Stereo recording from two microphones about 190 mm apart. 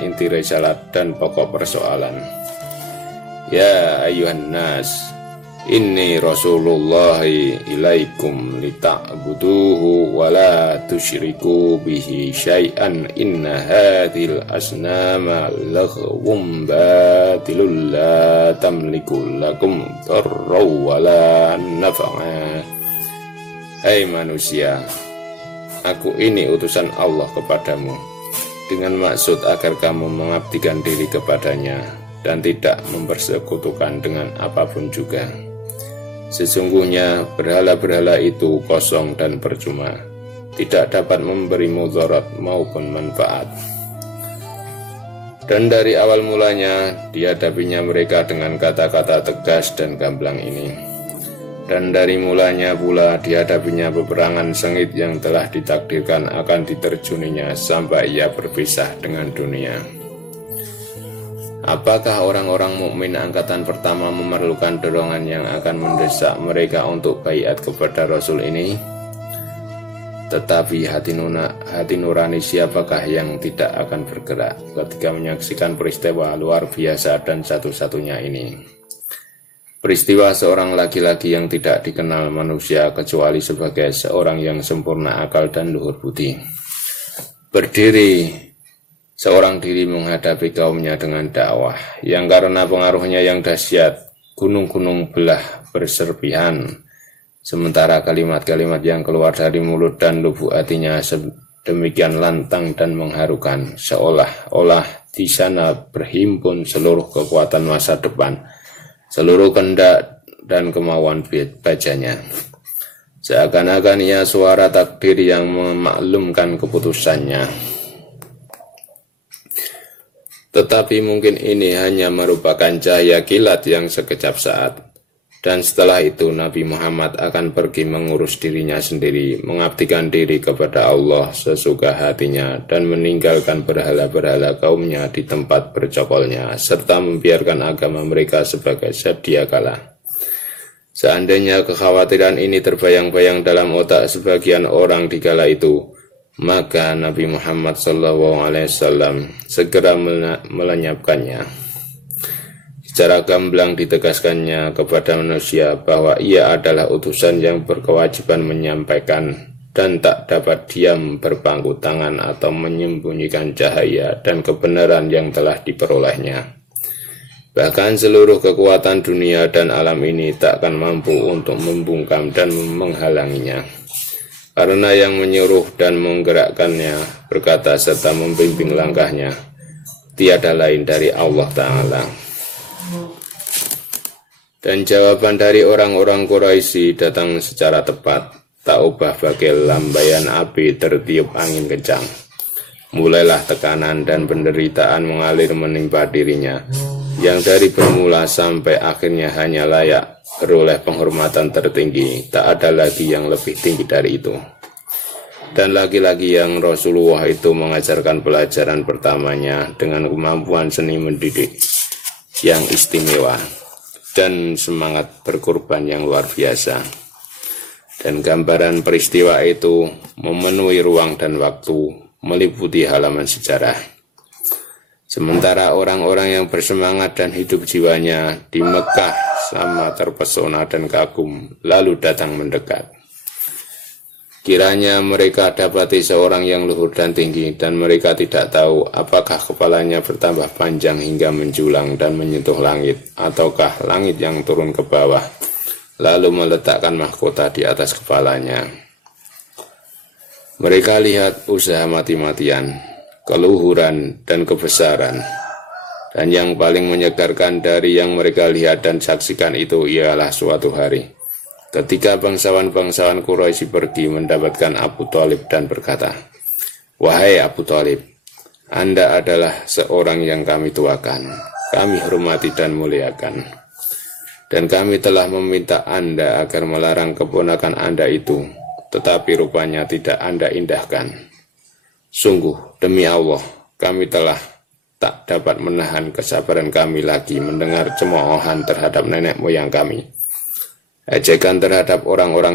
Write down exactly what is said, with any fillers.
inti risalah dan pokok persoalan. Ya ayuhan nas, inni rasulullahi ilaikum lita'buduhu wa la tusyriku bihi syai'an inna hadhil asnama laghwum batilul la tamliku lakum darraw wa la nafa'a. Hai manusia, aku ini utusan Allah kepadamu dengan maksud agar kamu mengabdikan diri kepadanya dan tidak mempersekutukan dengan apapun juga. Sesungguhnya berhala-berhala itu kosong dan percuma, tidak dapat memberi mudarat maupun manfaat. Dan dari awal mulanya dihadapinya mereka dengan kata-kata tegas dan gamblang ini. Dan dari mulanya pula dihadapinya peperangan sengit yang telah ditakdirkan akan diterjuninya sampai ia berpisah dengan dunia. Apakah orang-orang mukmin angkatan pertama memerlukan dorongan yang akan mendesak mereka untuk baiat kepada Rasul ini? Tetapi hati, nuna, hati nurani siapakah yang tidak akan bergerak ketika menyaksikan peristiwa luar biasa dan satu-satunya ini? Peristiwa seorang laki-laki yang tidak dikenal manusia kecuali sebagai seorang yang sempurna akal dan luhur budi. Berdiri seorang diri menghadapi kaumnya dengan dakwah yang karena pengaruhnya yang dahsyat, gunung-gunung belah berserpihan, sementara kalimat-kalimat yang keluar dari mulut dan lubuk hatinya demikian lantang dan mengharukan, seolah-olah di sana berhimpun seluruh kekuatan masa depan, seluruh kehendak dan kemauan bajanya. Seakan-akan ia suara takdir yang memaklumkan keputusannya. Tetapi mungkin ini hanya merupakan cahaya kilat yang sekejap saat. Dan setelah itu Nabi Muhammad akan pergi mengurus dirinya sendiri, mengabdikan diri kepada Allah sesuka hatinya, dan meninggalkan berhala-berhala kaumnya di tempat bercokolnya, serta membiarkan agama mereka sebagai sedia kala. Seandainya kekhawatiran ini terbayang-bayang dalam otak sebagian orang di kala itu, maka Nabi Muhammad shallallahu alaihi wasallam segera melenyapkannya. Secara gamblang ditegaskannya kepada manusia bahwa ia adalah utusan yang berkewajiban menyampaikan dan tak dapat diam berpangku tangan atau menyembunyikan cahaya dan kebenaran yang telah diperolehnya. Bahkan seluruh kekuatan dunia dan alam ini tak akan mampu untuk membungkam dan menghalanginya. Karena yang menyuruh dan menggerakkannya, berkata serta membimbing langkahnya, tiada lain dari Allah Ta'ala. Dan jawaban dari orang-orang Quraisy datang secara tepat, tak ubah bagai lambaian api tertiup angin kencang. Mulailah tekanan dan penderitaan mengalir menimpa dirinya, yang dari bermula sampai akhirnya hanya layak beroleh penghormatan tertinggi, tak ada lagi yang lebih tinggi dari itu. Dan lagi-lagi yang Rasulullah itu mengajarkan pelajaran pertamanya dengan kemampuan seni mendidik yang istimewa dan semangat berkorban yang luar biasa. Dan gambaran peristiwa itu memenuhi ruang dan waktu, meliputi halaman sejarah. Sementara orang-orang yang bersemangat dan hidup jiwanya di Mekah sama terpesona dan kagum, lalu datang mendekat. Kiranya mereka dapati seorang yang luhur dan tinggi, dan mereka tidak tahu apakah kepalanya bertambah panjang hingga menjulang dan menyentuh langit, ataukah langit yang turun ke bawah, lalu meletakkan mahkota di atas kepalanya. Mereka lihat usaha mati-matian, keluhuran, dan kebesaran. Dan yang paling menyegarkan dari yang mereka lihat dan saksikan itu ialah suatu hari ketika bangsawan-bangsawan Quraisy pergi mendapatkan Abu Thalib dan berkata, "Wahai Abu Thalib, Anda adalah seorang yang kami tuakan, kami hormati dan muliakan. Dan kami telah meminta Anda agar melarang keponakan Anda itu, tetapi rupanya tidak Anda indahkan. Sungguh, demi Allah, kami telah tak dapat menahan kesabaran kami lagi mendengar cemoohan terhadap nenek moyang kami, ejekan terhadap orang-orang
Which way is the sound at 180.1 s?
50° left (ahead or behind).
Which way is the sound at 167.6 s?
50° left (ahead or behind).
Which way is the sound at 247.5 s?
50° left (ahead or behind).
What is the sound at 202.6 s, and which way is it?
Speech, 50° left (ahead or behind).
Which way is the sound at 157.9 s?
55° left (ahead or behind).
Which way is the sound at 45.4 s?
55° left (ahead or behind).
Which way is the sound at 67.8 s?
45° left (ahead or behind).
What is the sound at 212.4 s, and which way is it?
Speech, 40° left (ahead or behind).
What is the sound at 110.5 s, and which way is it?
Speech, 55° left (ahead or behind).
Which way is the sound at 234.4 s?
50° left (ahead or behind).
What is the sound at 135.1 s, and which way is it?
Speech, 50° left (ahead or behind).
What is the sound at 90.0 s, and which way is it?
Speech, 55° left (ahead or behind).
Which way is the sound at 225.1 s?
45° left (ahead or behind).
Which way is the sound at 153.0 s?
55° left (ahead or behind).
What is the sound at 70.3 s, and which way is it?
Speech, 55° left (ahead or behind).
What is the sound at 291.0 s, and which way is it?
Speech, 45° left (ahead or behind).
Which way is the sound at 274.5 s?
45° left (ahead or behind).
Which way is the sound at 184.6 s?
50° left (ahead or behind).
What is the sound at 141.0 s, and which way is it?
Speech, 50° left (ahead or behind).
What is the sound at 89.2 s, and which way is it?
Speech, 55° left (ahead or behind).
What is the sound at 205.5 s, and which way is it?
Speech, 45° left (ahead or behind).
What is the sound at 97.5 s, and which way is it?
Speech, 55° left (ahead or behind).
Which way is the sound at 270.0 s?
45° left (ahead or behind).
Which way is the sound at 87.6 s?
50° left (ahead or behind).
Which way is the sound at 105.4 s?
55° left (ahead or behind).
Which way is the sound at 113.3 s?
50° left (ahead or behind).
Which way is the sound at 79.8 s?
55° left (ahead or behind).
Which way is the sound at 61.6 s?
45° left (ahead or behind).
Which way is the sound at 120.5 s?
50° left (ahead or behind).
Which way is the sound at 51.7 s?
50° left (ahead or behind).